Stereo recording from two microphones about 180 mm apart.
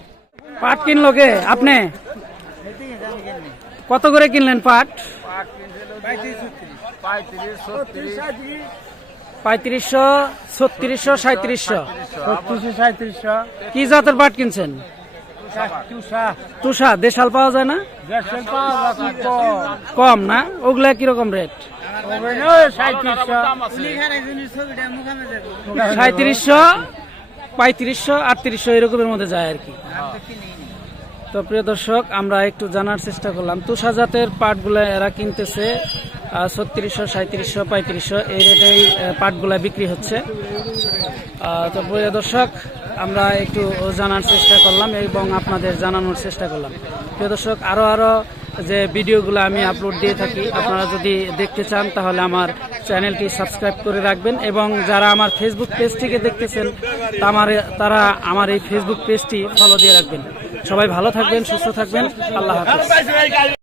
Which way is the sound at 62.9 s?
60° left (ahead or behind).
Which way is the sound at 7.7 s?
20° left (ahead or behind).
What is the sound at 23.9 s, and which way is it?
A man's voice, 90° left.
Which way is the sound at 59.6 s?
5° right (ahead or behind).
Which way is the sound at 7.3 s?
35° left (ahead or behind).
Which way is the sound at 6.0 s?
85° left.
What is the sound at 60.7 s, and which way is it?
Speech, 10° left (ahead or behind).